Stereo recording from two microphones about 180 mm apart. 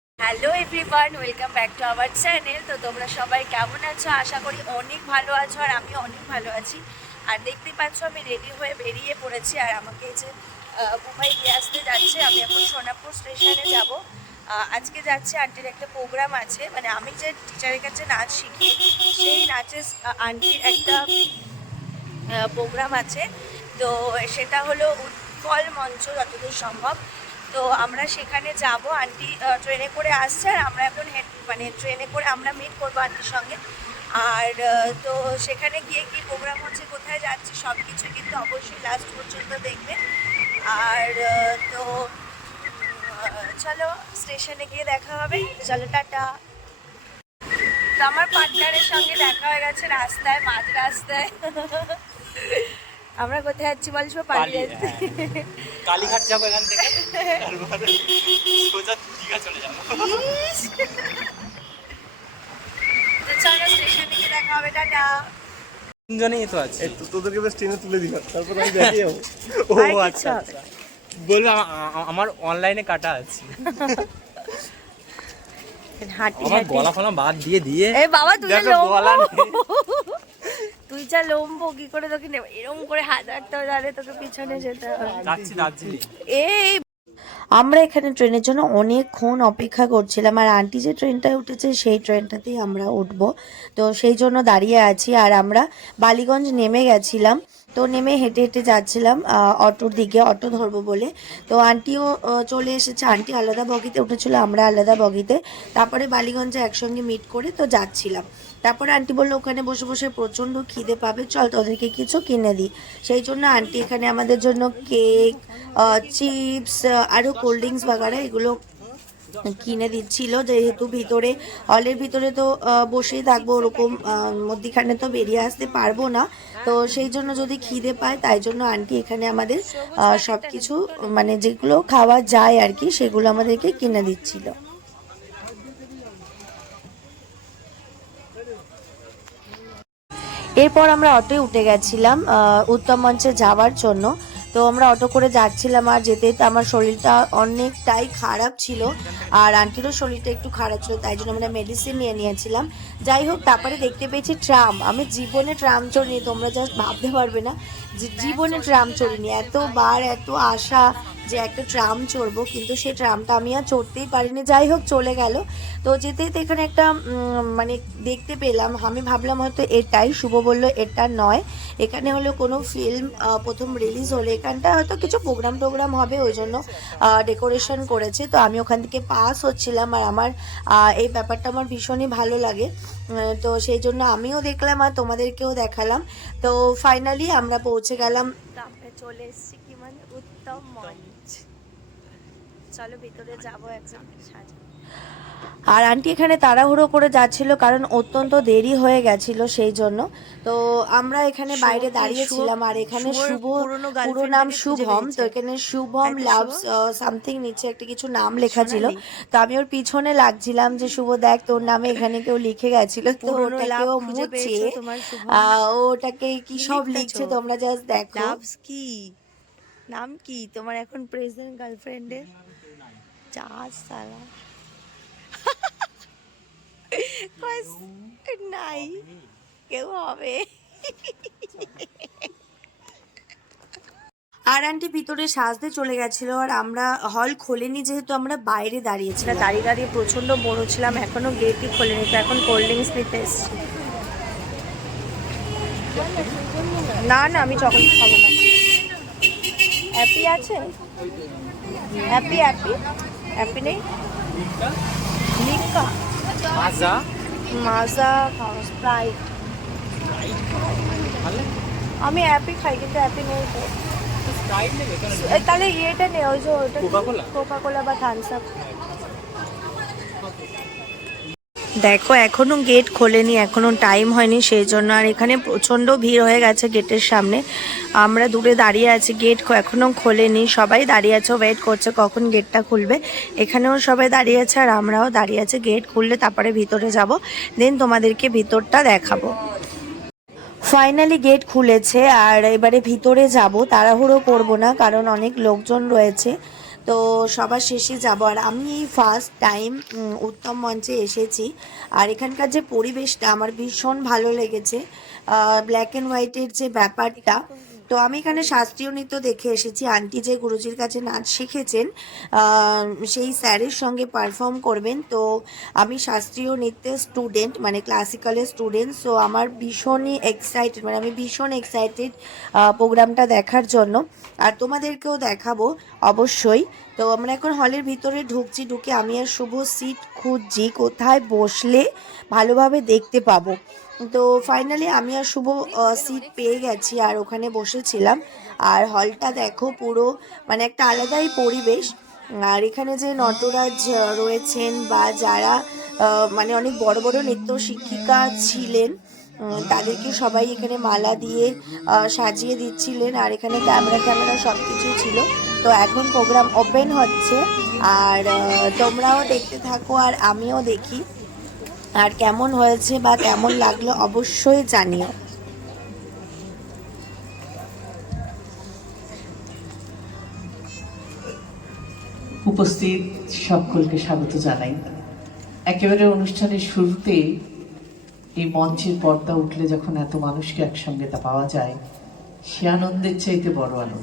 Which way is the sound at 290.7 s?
45° right (ahead or behind).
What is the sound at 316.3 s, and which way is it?
A woman's voice, 30° right (ahead or behind).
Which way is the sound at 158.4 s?
30° right (ahead or behind).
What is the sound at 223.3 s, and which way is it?
Speech, 10° left (ahead or behind).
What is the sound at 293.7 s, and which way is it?
Speech, 40° right (ahead or behind).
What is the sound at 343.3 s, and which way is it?
Speech, 35° right (ahead or behind).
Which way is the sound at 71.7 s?
15° left (ahead or behind).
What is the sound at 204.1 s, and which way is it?
A woman's voice, 25° right (ahead or behind).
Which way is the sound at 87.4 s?
40° right (ahead or behind).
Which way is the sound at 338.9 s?
25° right (ahead or behind).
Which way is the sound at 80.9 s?
10° left (ahead or behind).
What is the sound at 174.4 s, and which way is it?
A woman's voice, 30° right (ahead or behind).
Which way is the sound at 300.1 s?
30° right (ahead or behind).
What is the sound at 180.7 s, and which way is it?
A woman's voice, 30° right (ahead or behind).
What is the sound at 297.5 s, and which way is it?
Speech, 30° right (ahead or behind).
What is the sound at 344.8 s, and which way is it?
Speech, 35° right (ahead or behind).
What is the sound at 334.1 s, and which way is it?
A woman's voice, 25° right (ahead or behind).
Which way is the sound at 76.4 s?
25° right (ahead or behind).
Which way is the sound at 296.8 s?
30° right (ahead or behind).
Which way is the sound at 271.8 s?
5° left (ahead or behind).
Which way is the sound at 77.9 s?
20° left (ahead or behind).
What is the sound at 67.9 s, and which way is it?
Speech, 20° right (ahead or behind).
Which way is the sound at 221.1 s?
25° left (ahead or behind).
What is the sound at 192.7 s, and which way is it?
Vehicle, 5° left (ahead or behind).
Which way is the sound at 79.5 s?
15° left (ahead or behind).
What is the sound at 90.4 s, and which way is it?
A woman's voice, 35° right (ahead or behind).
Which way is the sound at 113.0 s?
30° right (ahead or behind).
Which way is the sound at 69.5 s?
20° left (ahead or behind).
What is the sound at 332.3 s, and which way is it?
A woman's voice, 30° right (ahead or behind).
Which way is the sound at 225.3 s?
5° left (ahead or behind).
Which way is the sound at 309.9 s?
35° right (ahead or behind).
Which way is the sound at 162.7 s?
40° right (ahead or behind).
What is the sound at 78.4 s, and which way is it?
Speech, 5° right (ahead or behind).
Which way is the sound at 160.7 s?
30° right (ahead or behind).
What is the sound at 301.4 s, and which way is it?
Speech, 30° right (ahead or behind).